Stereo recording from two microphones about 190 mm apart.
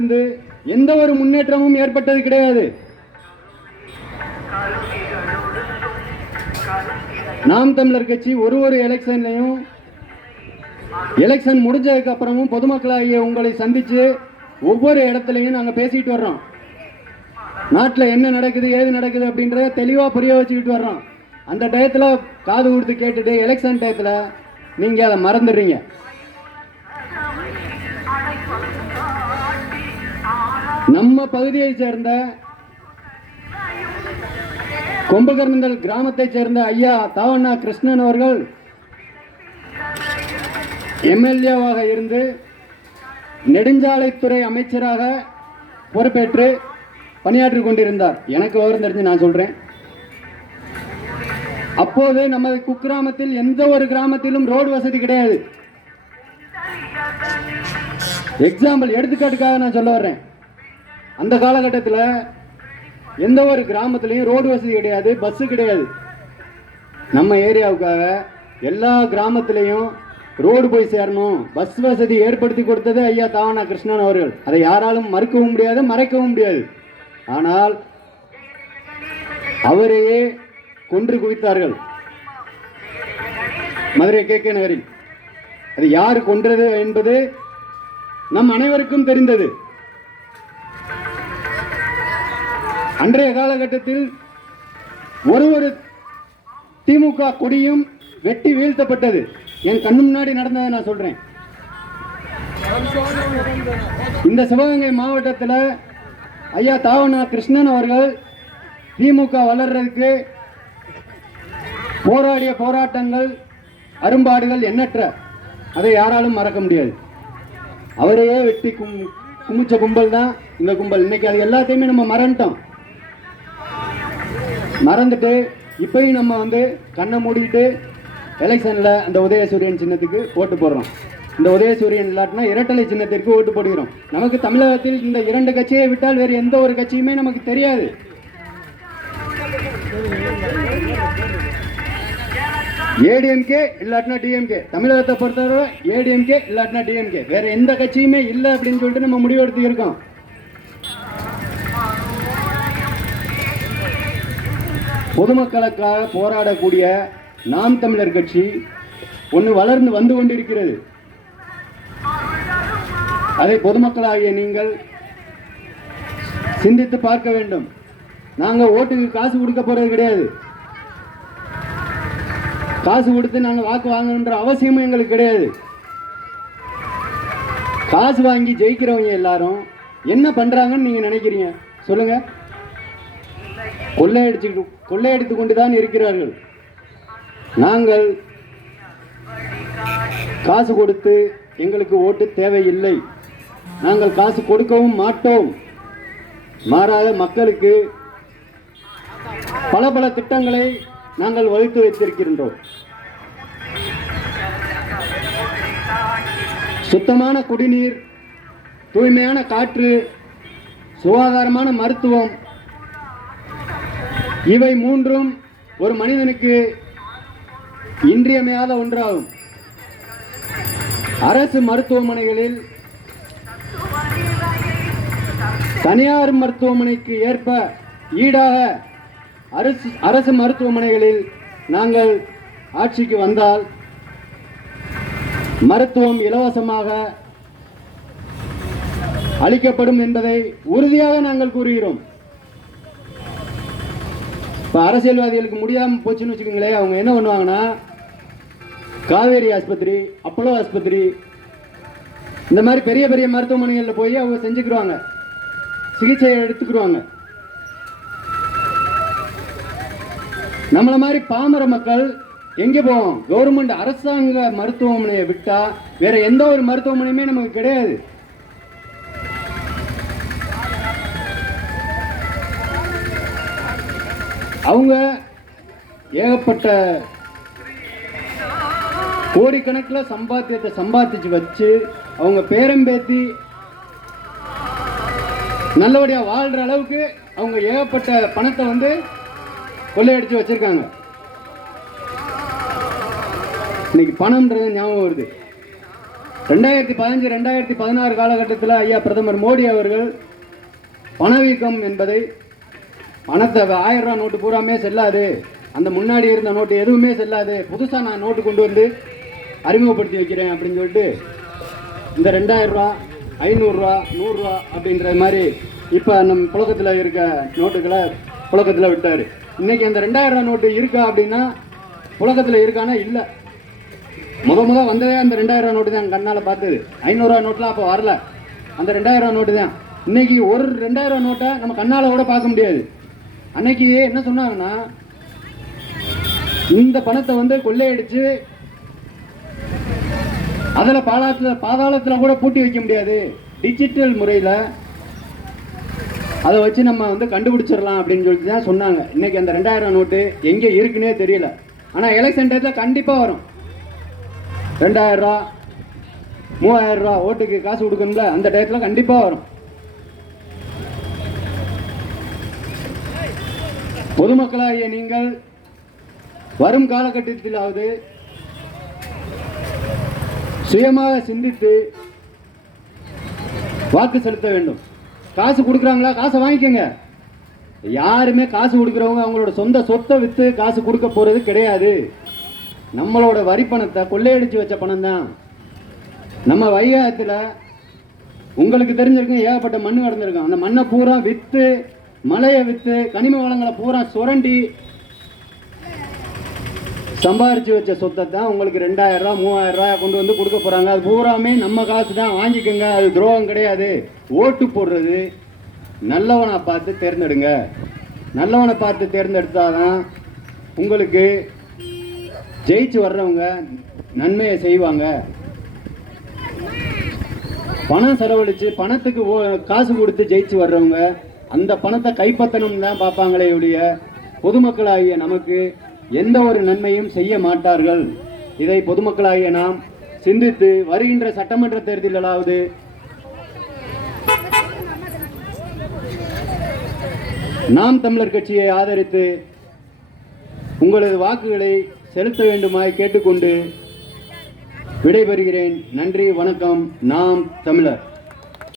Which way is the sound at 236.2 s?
30° left (ahead or behind).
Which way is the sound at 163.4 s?
30° left (ahead or behind).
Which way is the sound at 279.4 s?
30° left (ahead or behind).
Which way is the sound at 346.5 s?
30° left (ahead or behind).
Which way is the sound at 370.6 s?
30° left (ahead or behind).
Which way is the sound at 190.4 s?
30° left (ahead or behind).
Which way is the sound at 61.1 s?
30° left (ahead or behind).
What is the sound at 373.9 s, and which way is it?
A man's voice, 30° left (ahead or behind).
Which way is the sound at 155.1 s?
30° left (ahead or behind).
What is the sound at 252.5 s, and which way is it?
A man's voice, 30° left (ahead or behind).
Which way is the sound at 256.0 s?
30° left (ahead or behind).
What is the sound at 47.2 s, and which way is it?
A man's voice, 30° left (ahead or behind).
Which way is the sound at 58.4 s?
30° left (ahead or behind).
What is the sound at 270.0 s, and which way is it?
Vehicle, 60° left (ahead or behind).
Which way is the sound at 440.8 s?
30° left (ahead or behind).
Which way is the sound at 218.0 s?
30° left (ahead or behind).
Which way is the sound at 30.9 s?
30° left (ahead or behind).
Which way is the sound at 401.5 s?
30° left (ahead or behind).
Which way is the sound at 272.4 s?
55° left (ahead or behind).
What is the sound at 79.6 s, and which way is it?
Speech, 30° left (ahead or behind).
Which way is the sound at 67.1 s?
30° left (ahead or behind).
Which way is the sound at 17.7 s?
30° left (ahead or behind).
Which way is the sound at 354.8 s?
30° left (ahead or behind).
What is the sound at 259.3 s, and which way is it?
Vehicle, 60° left (ahead or behind).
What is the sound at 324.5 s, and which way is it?
A man's voice, 30° left (ahead or behind).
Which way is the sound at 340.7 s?
30° left (ahead or behind).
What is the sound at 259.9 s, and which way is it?
Music, 60° left (ahead or behind).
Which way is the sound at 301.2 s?
30° left (ahead or behind).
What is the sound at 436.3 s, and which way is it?
Vehicle, 55° left (ahead or behind).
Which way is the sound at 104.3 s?
30° left (ahead or behind).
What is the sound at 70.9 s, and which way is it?
Speech, 30° left (ahead or behind).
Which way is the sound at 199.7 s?
30° left (ahead or behind).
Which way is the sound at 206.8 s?
30° left (ahead or behind).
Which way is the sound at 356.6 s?
30° left (ahead or behind).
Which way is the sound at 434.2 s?
30° left (ahead or behind).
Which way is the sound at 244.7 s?
30° left (ahead or behind).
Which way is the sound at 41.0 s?
30° left (ahead or behind).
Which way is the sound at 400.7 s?
30° left (ahead or behind).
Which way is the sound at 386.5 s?
30° left (ahead or behind).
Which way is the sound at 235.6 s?
30° left (ahead or behind).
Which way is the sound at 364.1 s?
30° left (ahead or behind).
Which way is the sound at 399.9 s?
55° left (ahead or behind).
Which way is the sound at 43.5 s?
30° left (ahead or behind).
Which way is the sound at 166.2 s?
30° left (ahead or behind).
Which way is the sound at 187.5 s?
30° left (ahead or behind).